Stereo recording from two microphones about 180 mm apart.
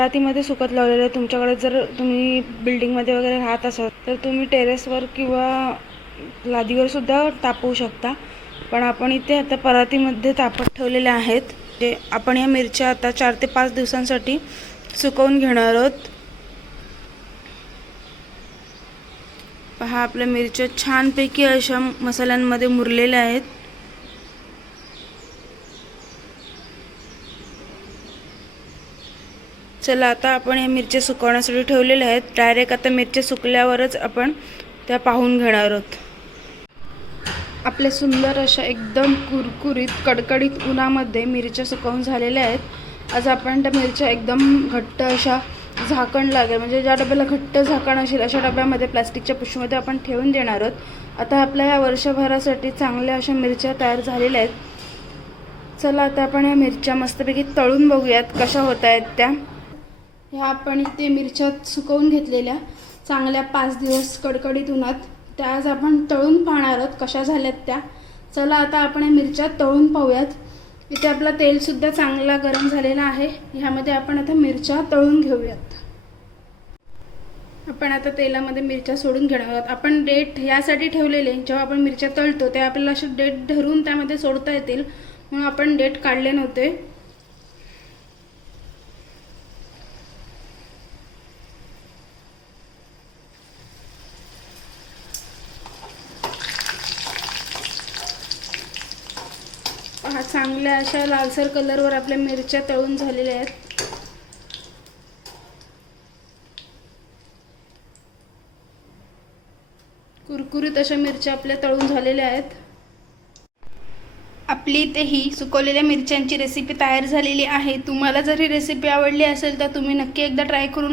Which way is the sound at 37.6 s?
15° left (ahead or behind).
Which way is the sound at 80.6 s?
60° left (ahead or behind).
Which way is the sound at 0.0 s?
Centre (ahead or behind).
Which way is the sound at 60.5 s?
25° left (ahead or behind).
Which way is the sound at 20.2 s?
Centre (ahead or behind).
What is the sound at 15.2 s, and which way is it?
Speech, 5° left (ahead or behind).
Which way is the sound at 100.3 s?
60° left (ahead or behind).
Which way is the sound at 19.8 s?
Centre (ahead or behind).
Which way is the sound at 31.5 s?
5° right (ahead or behind).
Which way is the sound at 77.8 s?
65° left (ahead or behind).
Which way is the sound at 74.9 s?
10° left (ahead or behind).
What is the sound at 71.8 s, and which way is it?
A woman's voice, 40° left (ahead or behind).